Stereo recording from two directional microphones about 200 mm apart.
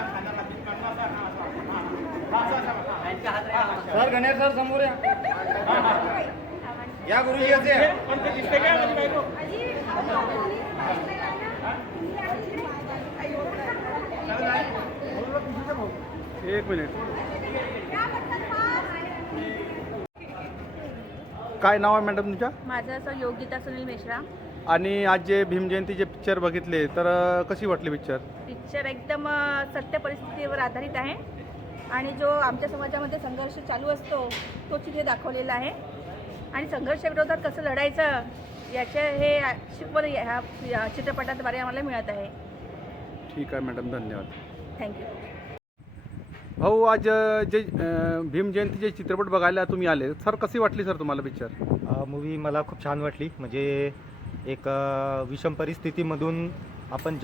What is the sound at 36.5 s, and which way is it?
A man's voice, centre (ahead or behind).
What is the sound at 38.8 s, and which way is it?
Speech, centre (ahead or behind).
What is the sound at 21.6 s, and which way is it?
A man's voice, centre (ahead or behind).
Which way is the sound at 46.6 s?
Centre (ahead or behind).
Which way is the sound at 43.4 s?
Centre (ahead or behind).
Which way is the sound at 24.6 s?
Centre (ahead or behind).